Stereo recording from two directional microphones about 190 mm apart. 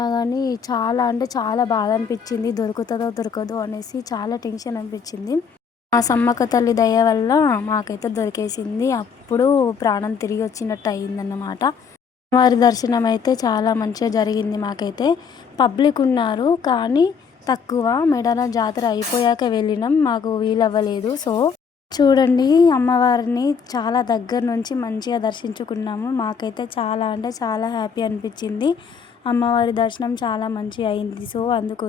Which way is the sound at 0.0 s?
20° left (ahead or behind).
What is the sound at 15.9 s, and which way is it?
A woman's voice, 25° left (ahead or behind).